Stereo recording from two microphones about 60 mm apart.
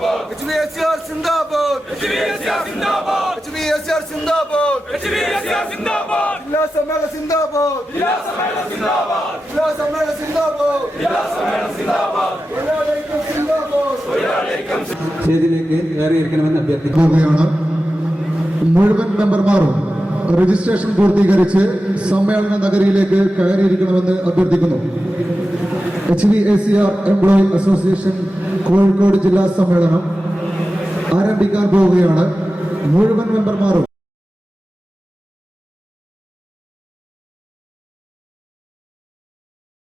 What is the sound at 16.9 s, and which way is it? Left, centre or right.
A man's voice, right.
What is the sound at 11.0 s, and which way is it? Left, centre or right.
Chant, centre.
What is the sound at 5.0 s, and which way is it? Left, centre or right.
Battle cry, centre.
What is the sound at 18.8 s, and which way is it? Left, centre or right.
A man's voice, centre.